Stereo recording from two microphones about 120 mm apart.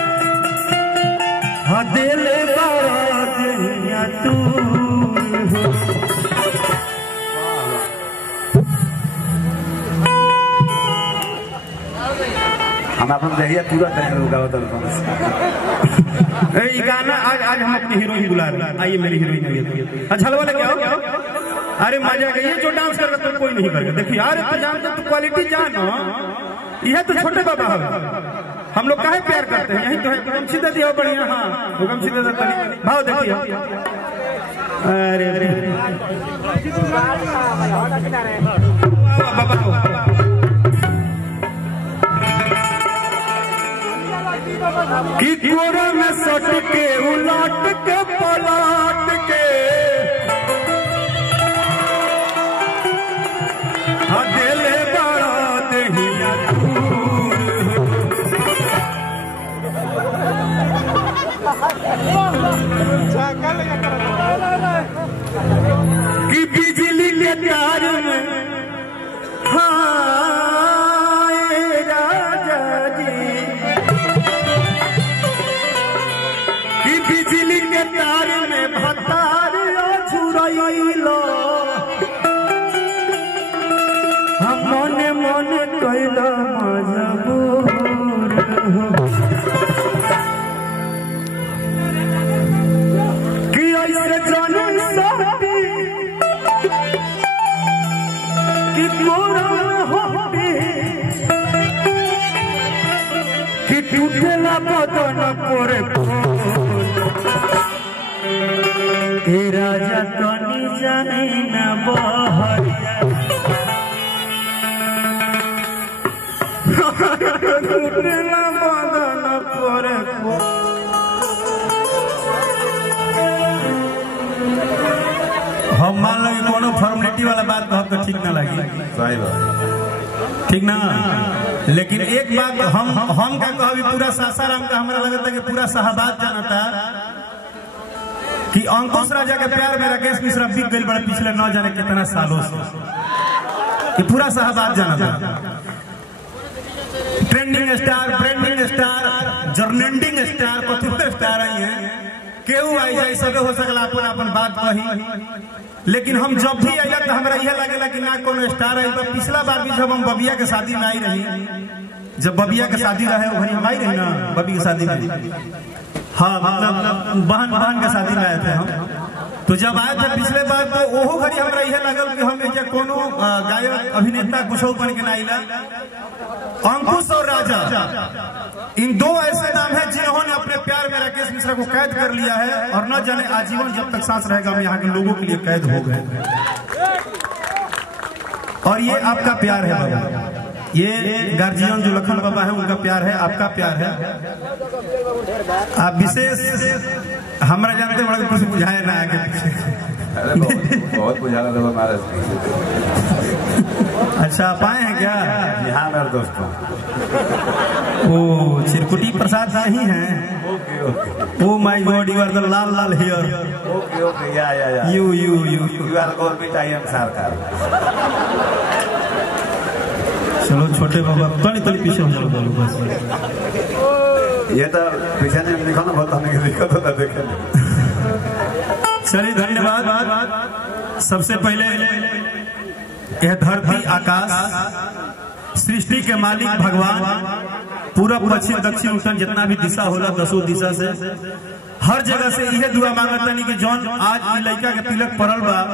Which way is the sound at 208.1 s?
25° left (ahead or behind).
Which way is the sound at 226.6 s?
25° left (ahead or behind).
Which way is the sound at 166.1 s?
25° left (ahead or behind).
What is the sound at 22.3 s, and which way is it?
A man's voice, 20° left (ahead or behind).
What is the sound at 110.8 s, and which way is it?
Chant, 20° left (ahead or behind).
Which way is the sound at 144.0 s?
25° left (ahead or behind).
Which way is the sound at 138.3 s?
25° left (ahead or behind).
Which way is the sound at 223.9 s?
25° left (ahead or behind).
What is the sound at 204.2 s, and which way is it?
A man's voice, 25° left (ahead or behind).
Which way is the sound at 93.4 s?
20° left (ahead or behind).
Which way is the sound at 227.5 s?
25° left (ahead or behind).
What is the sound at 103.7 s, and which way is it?
Music, 20° left (ahead or behind).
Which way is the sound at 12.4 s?
15° left (ahead or behind).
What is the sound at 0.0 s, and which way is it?
Music, 25° left (ahead or behind).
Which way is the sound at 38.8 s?
20° left (ahead or behind).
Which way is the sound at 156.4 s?
25° left (ahead or behind).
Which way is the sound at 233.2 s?
25° left (ahead or behind).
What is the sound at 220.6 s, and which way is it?
A man's voice, 20° left (ahead or behind).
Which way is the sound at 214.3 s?
25° left (ahead or behind).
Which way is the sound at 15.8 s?
15° left (ahead or behind).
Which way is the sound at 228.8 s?
25° left (ahead or behind).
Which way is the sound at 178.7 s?
25° left (ahead or behind).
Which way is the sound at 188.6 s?
25° left (ahead or behind).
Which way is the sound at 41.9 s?
20° left (ahead or behind).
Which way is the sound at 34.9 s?
20° left (ahead or behind).